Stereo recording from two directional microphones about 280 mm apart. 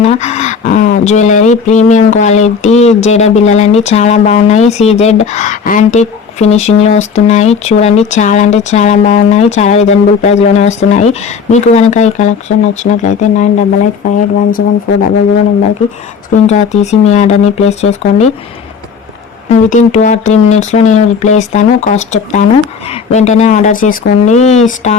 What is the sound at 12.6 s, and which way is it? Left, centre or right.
Speech, left.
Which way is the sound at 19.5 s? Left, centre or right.
Left.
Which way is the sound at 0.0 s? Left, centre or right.
Left.